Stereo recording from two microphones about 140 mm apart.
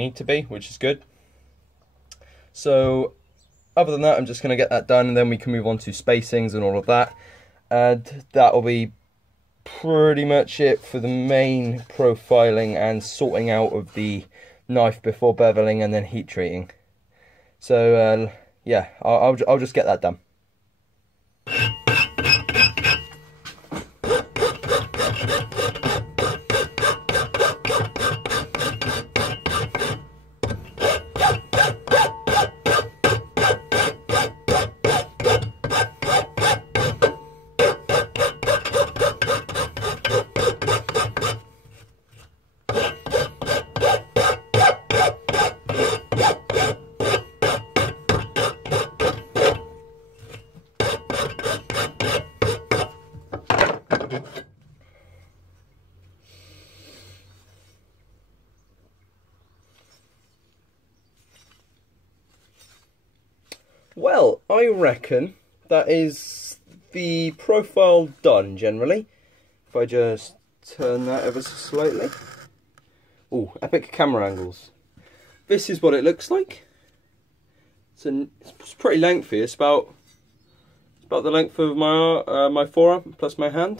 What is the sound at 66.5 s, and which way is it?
Speech, 75° left (ahead or behind).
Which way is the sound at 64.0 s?
5° left (ahead or behind).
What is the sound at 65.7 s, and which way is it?
Speech, 90° left.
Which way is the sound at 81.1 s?
5° left (ahead or behind).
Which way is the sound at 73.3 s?
10° left (ahead or behind).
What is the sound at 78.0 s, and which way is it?
Speech, centre (ahead or behind).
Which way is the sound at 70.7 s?
5° right (ahead or behind).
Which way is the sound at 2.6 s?
Centre (ahead or behind).